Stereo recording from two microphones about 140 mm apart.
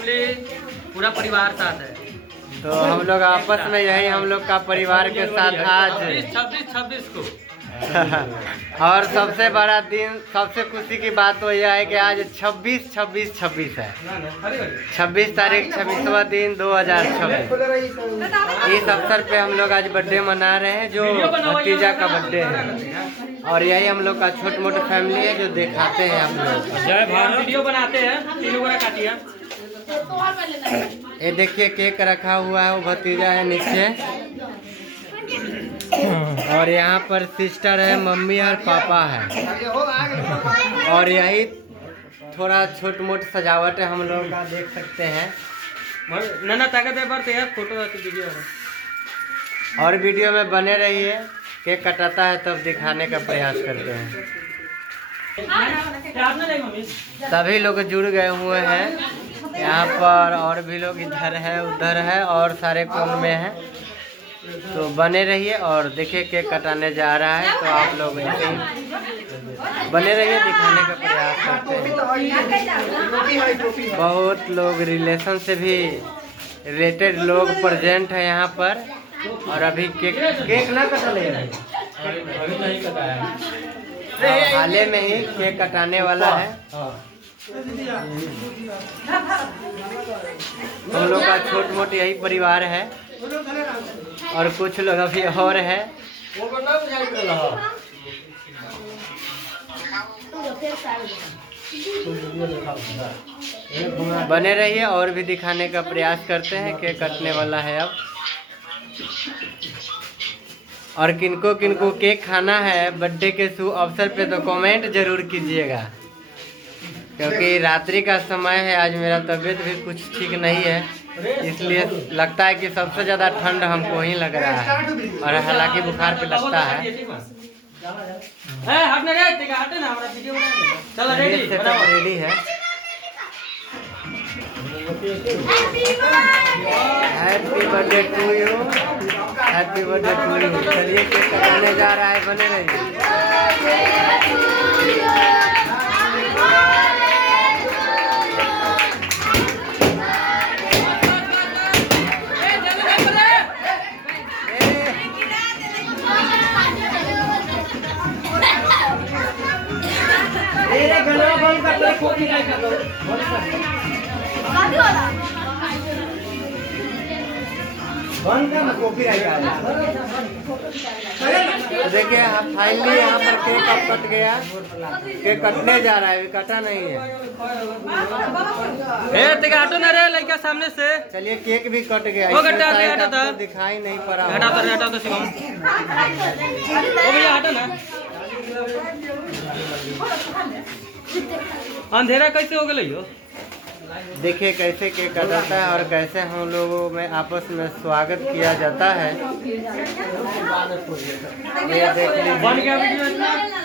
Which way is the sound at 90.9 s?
15° right (ahead or behind).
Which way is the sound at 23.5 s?
25° right (ahead or behind).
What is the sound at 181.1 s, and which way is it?
A man's voice, 30° right (ahead or behind).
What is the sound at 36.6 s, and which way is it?
Speech, 50° right (ahead or behind).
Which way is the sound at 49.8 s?
20° right (ahead or behind).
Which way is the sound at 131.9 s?
15° right (ahead or behind).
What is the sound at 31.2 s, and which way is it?
A man's voice, 30° right (ahead or behind).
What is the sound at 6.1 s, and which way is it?
A man's voice, 35° left (ahead or behind).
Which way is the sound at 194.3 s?
15° right (ahead or behind).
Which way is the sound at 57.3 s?
10° right (ahead or behind).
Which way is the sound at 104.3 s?
5° right (ahead or behind).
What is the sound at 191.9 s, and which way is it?
A man's voice, 50° left (ahead or behind).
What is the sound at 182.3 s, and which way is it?
Speech, centre (ahead or behind).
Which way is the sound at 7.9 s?
10° right (ahead or behind).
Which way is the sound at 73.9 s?
15° right (ahead or behind).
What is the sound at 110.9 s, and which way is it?
A man's voice, centre (ahead or behind).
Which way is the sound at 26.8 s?
90° left.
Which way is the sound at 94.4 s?
10° right (ahead or behind).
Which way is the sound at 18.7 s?
10° right (ahead or behind).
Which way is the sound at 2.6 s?
10° right (ahead or behind).